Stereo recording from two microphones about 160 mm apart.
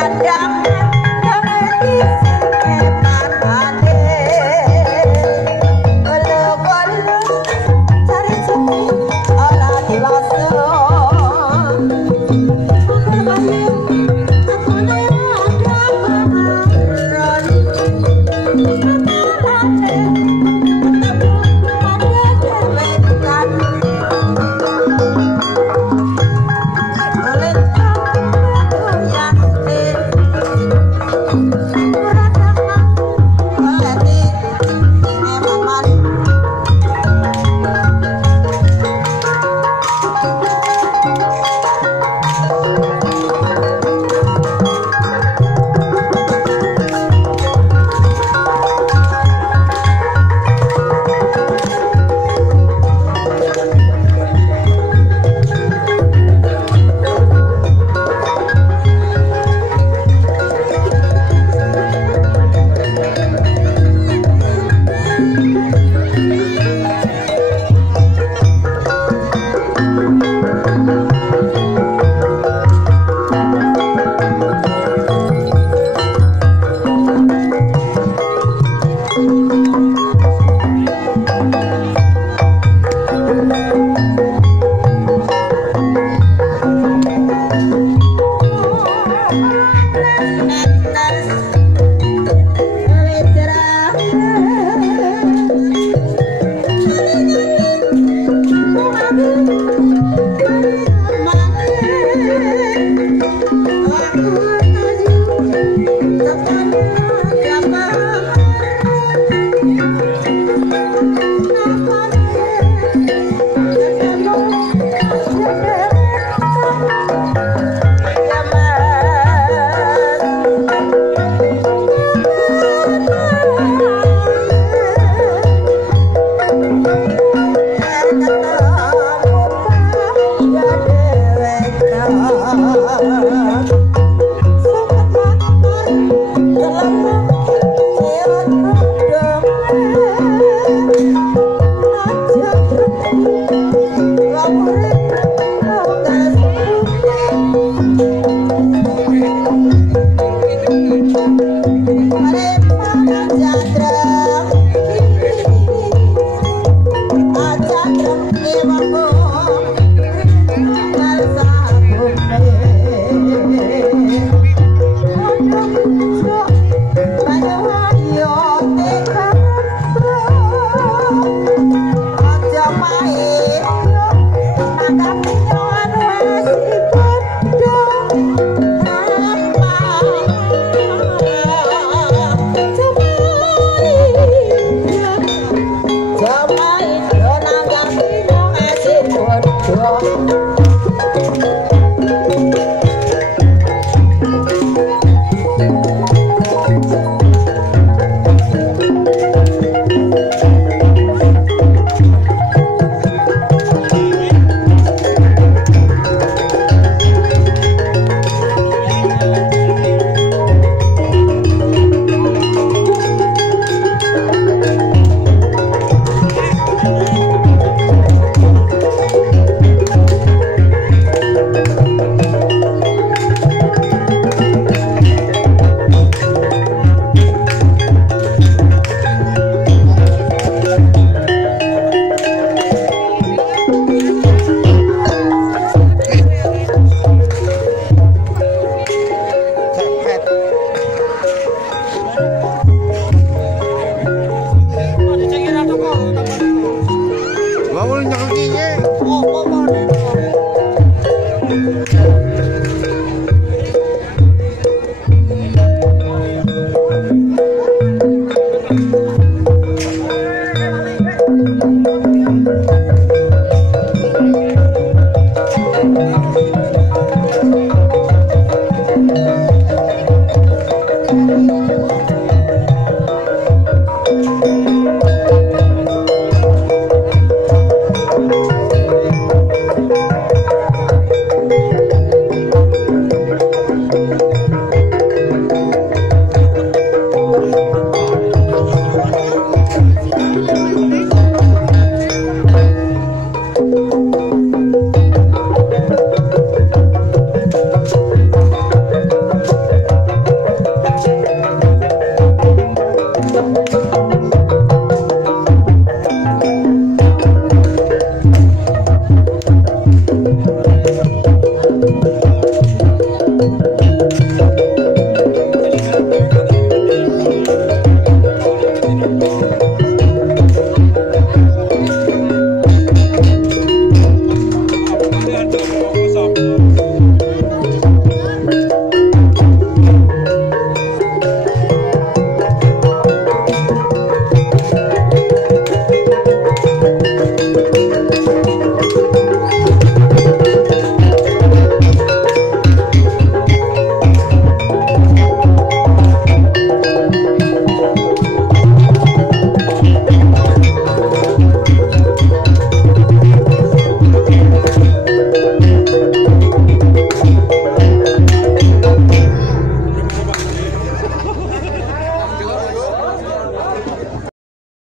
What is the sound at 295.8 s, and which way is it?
Music, 35° left (ahead or behind).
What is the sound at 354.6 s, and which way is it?
Music, 35° left (ahead or behind).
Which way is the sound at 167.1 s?
20° left (ahead or behind).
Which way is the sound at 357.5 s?
40° left (ahead or behind).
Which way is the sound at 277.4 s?
20° left (ahead or behind).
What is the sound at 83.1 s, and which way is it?
Music, 10° left (ahead or behind).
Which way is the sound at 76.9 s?
15° left (ahead or behind).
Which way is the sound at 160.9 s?
25° left (ahead or behind).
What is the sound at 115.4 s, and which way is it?
Music, 20° left (ahead or behind).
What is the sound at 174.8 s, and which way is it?
Music, 20° left (ahead or behind).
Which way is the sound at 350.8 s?
25° left (ahead or behind).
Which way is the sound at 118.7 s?
10° left (ahead or behind).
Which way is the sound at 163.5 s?
20° left (ahead or behind).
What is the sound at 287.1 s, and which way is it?
Music, 30° right (ahead or behind).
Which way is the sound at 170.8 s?
20° left (ahead or behind).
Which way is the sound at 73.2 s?
5° right (ahead or behind).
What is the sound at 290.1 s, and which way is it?
Music, 45° right (ahead or behind).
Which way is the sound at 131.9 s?
15° left (ahead or behind).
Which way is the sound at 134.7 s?
20° left (ahead or behind).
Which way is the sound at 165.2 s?
25° left (ahead or behind).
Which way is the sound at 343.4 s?
50° left (ahead or behind).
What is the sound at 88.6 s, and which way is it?
Music, 40° left (ahead or behind).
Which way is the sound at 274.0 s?
25° left (ahead or behind).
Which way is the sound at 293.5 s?
35° left (ahead or behind).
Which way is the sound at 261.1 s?
20° left (ahead or behind).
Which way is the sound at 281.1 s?
50° right (ahead or behind).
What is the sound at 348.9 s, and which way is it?
Music, 65° left (ahead or behind).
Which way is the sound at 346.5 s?
60° left (ahead or behind).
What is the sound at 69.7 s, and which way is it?
Music, 5° left (ahead or behind).